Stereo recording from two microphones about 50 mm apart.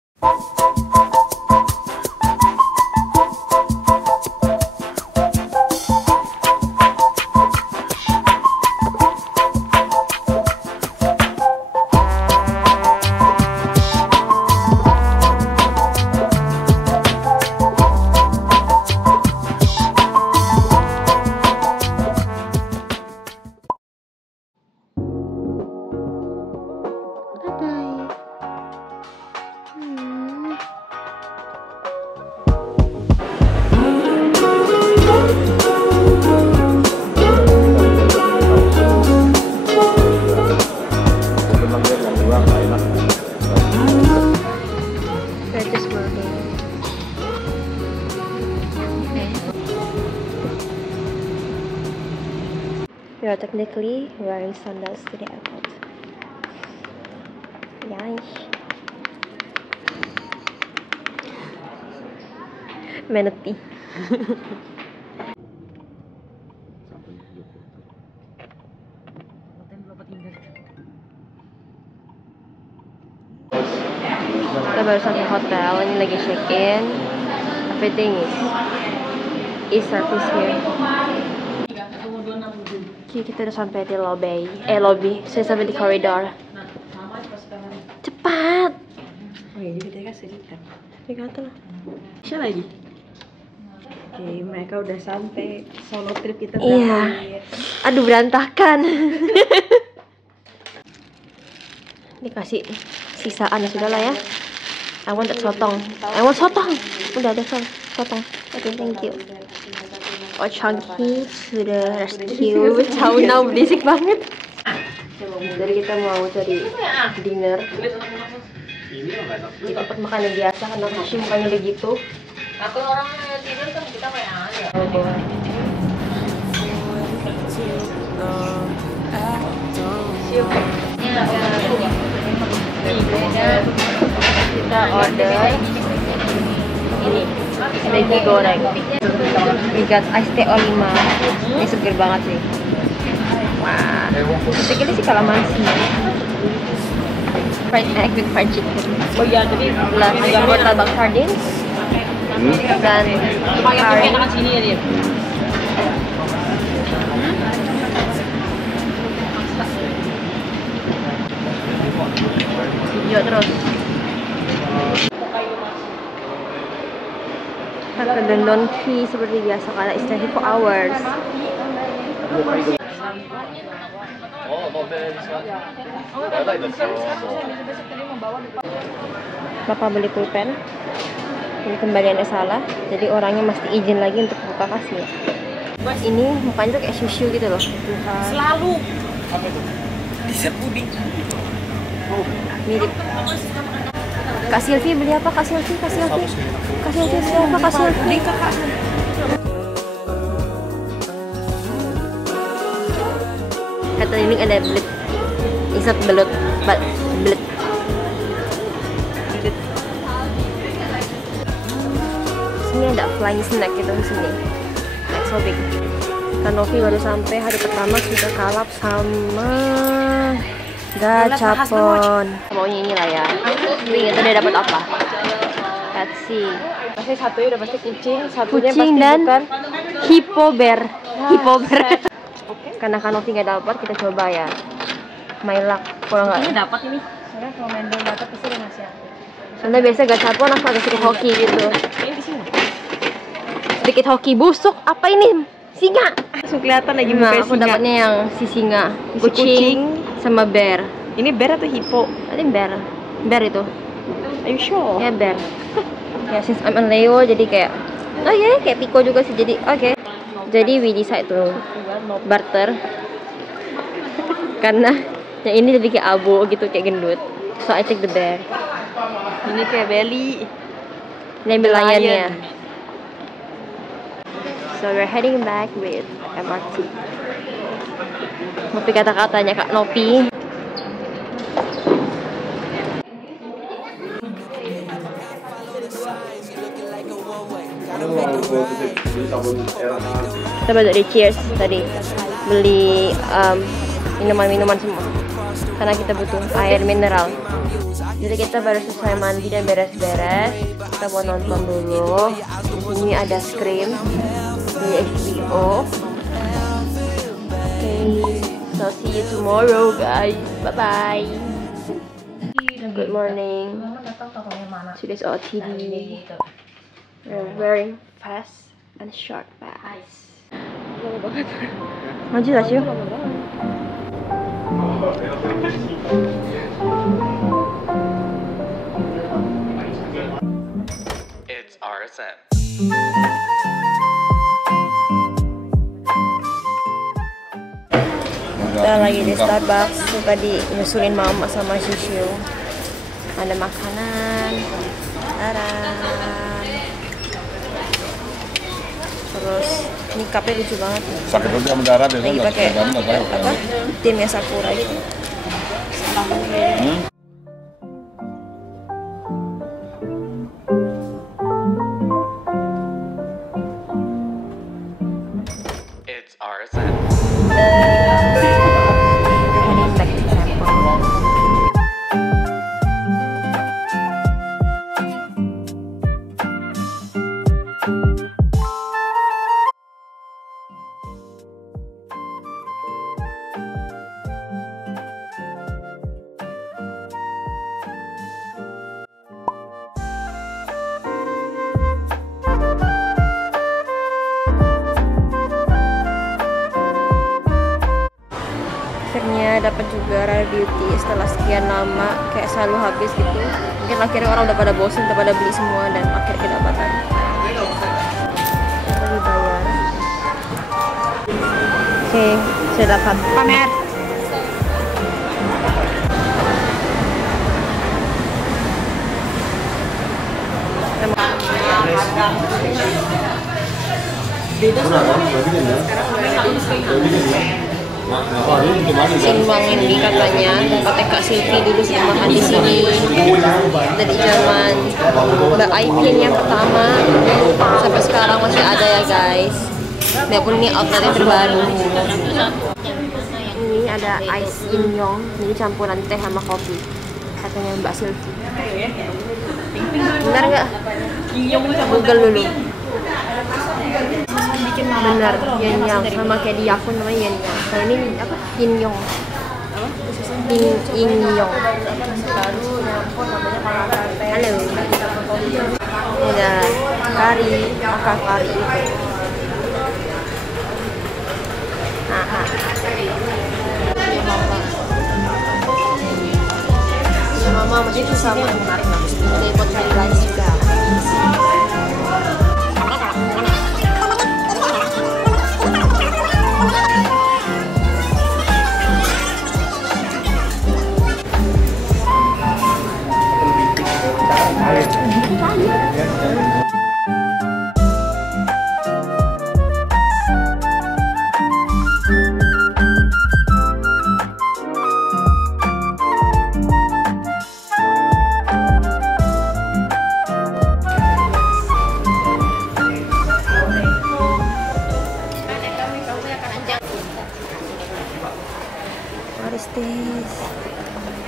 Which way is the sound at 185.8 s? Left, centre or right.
Centre.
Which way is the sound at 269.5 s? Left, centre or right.
Centre.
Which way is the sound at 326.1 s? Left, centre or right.
Centre.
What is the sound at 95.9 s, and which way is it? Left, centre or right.
Speech, centre.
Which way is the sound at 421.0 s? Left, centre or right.
Centre.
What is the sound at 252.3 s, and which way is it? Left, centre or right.
Speech, centre.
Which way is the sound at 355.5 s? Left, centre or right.
Centre.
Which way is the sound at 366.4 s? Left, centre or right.
Centre.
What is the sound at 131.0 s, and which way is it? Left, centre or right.
Music, centre.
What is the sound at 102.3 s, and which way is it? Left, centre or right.
Speech, centre.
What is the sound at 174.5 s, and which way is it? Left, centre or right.
Speech, centre.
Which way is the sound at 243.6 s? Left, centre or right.
Centre.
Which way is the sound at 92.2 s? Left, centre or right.
Right.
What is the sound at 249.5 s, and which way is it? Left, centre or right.
Speech, centre.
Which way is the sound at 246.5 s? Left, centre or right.
Centre.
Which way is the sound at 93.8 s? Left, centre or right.
Centre.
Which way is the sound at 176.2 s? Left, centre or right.
Centre.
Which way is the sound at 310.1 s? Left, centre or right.
Centre.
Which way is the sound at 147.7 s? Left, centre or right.
Centre.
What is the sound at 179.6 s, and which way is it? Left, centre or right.
Speech, centre.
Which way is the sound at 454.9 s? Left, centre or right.
Centre.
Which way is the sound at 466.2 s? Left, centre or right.
Centre.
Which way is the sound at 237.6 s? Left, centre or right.
Centre.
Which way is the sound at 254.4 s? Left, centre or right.
Centre.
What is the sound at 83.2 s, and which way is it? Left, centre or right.
A woman's voice, centre.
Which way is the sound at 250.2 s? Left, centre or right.
Centre.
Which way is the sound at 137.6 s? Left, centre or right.
Centre.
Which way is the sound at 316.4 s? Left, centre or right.
Centre.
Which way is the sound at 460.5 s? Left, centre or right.
Centre.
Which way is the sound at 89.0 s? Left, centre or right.
Centre.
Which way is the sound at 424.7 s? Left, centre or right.
Centre.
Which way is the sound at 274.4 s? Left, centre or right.
Centre.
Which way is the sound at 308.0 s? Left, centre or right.
Centre.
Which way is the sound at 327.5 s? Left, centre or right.
Centre.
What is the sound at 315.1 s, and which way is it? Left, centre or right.
Speech, centre.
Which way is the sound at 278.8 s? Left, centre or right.
Centre.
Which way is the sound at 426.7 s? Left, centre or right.
Centre.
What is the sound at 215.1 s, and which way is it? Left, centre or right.
Music, centre.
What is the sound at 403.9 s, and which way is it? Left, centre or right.
Speech, centre.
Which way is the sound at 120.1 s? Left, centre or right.
Centre.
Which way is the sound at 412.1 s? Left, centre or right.
Centre.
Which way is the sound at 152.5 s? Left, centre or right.
Centre.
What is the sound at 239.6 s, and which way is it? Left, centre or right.
Speech, centre.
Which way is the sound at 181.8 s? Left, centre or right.
Centre.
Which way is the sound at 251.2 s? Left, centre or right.
Centre.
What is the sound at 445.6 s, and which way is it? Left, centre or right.
Speech, centre.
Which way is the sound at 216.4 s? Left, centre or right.
Centre.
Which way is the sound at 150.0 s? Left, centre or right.
Centre.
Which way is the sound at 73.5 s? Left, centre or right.
Centre.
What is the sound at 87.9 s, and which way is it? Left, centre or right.
Bird, centre.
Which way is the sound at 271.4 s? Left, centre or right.
Centre.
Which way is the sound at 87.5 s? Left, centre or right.
Centre.